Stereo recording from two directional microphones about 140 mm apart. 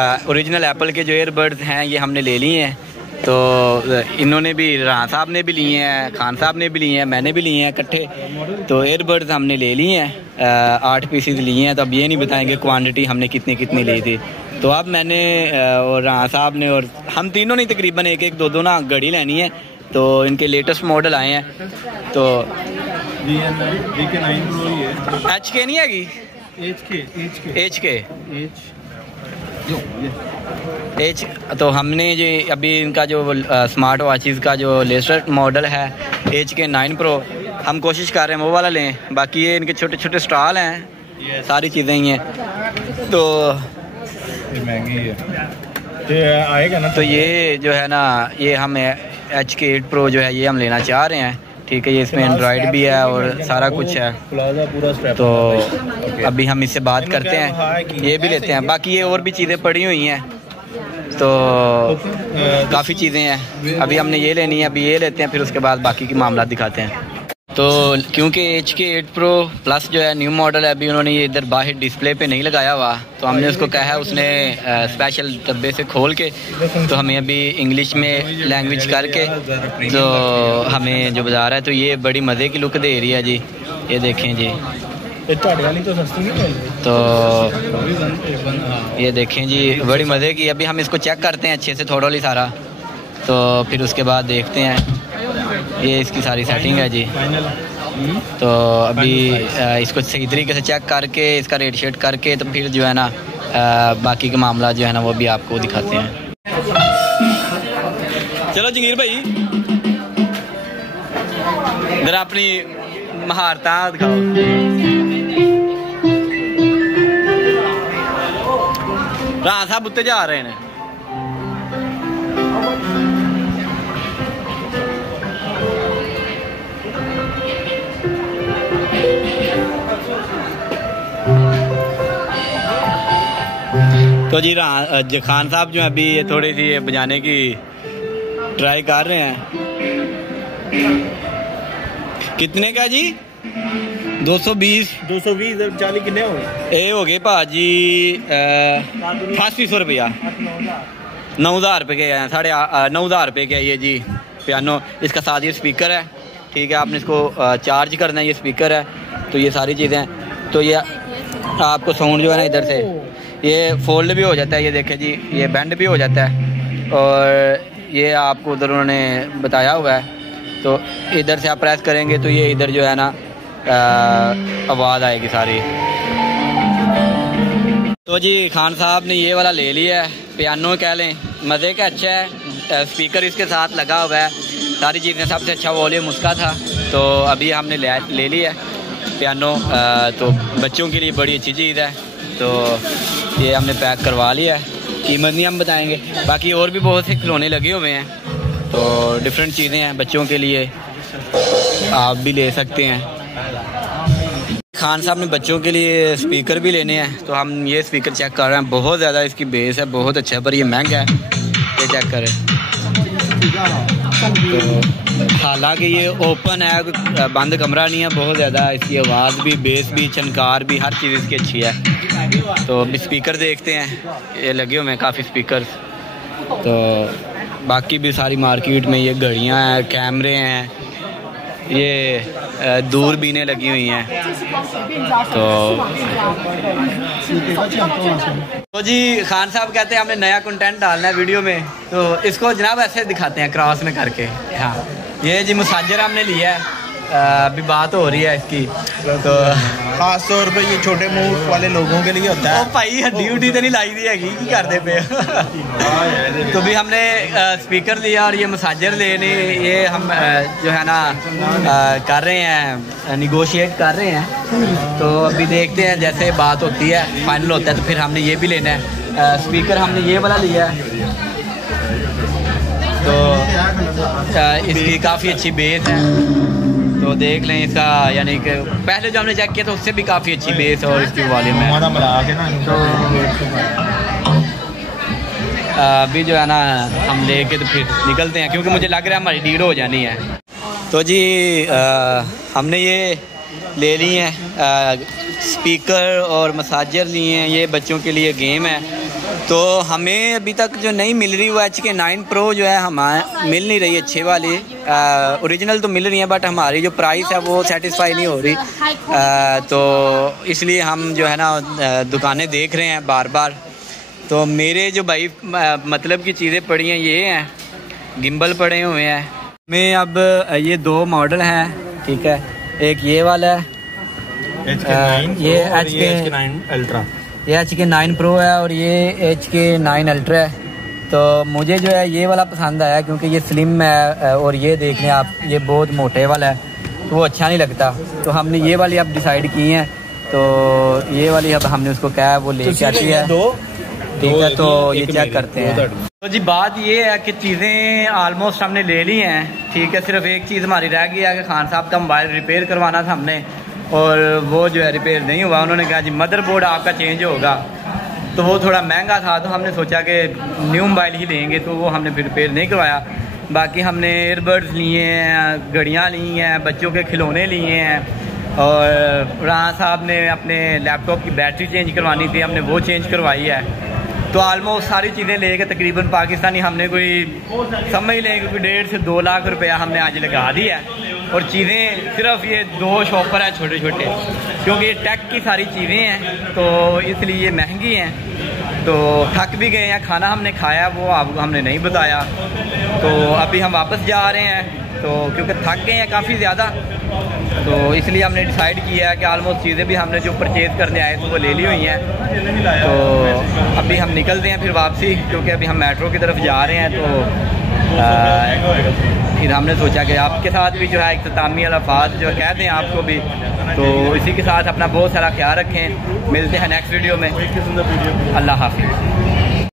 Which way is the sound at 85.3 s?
90° left.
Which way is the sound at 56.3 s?
20° left (ahead or behind).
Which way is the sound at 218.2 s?
75° left (ahead or behind).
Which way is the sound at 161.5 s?
45° left (ahead or behind).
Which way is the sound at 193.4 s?
35° left (ahead or behind).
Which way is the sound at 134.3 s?
55° left (ahead or behind).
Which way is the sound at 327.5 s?
10° right (ahead or behind).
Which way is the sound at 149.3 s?
75° left (ahead or behind).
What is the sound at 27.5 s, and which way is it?
Speech, 30° left (ahead or behind).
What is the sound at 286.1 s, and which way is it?
Speech, 15° right (ahead or behind).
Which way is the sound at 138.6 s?
60° left (ahead or behind).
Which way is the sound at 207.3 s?
20° left (ahead or behind).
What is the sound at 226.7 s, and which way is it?
Speech, 90° left.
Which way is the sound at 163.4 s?
35° left (ahead or behind).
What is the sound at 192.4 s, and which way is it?
Speech, 20° left (ahead or behind).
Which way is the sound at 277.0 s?
5° left (ahead or behind).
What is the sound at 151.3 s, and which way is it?
A man's voice, 50° left (ahead or behind).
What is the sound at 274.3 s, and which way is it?
A man's voice, centre (ahead or behind).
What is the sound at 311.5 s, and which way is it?
Speech, centre (ahead or behind).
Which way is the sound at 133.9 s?
35° left (ahead or behind).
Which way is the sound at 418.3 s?
15° right (ahead or behind).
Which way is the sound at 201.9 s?
40° left (ahead or behind).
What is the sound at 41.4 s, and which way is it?
Speech, 50° left (ahead or behind).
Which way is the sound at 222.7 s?
30° left (ahead or behind).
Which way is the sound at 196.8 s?
35° left (ahead or behind).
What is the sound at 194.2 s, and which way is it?
Speech, 45° left (ahead or behind).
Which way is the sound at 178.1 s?
55° left (ahead or behind).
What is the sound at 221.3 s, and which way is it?
A man's voice, 20° left (ahead or behind).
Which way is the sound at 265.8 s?
5° left (ahead or behind).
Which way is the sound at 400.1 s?
15° right (ahead or behind).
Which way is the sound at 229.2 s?
45° left (ahead or behind).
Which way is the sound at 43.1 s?
30° left (ahead or behind).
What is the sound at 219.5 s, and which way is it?
Speech, 55° left (ahead or behind).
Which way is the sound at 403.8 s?
20° right (ahead or behind).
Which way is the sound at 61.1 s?
20° left (ahead or behind).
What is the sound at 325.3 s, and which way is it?
Speech, 10° right (ahead or behind).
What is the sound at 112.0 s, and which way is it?
Speech, 40° left (ahead or behind).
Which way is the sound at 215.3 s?
70° left (ahead or behind).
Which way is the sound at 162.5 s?
30° left (ahead or behind).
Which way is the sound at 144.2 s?
90° left.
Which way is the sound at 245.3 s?
5° left (ahead or behind).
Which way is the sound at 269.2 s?
10° right (ahead or behind).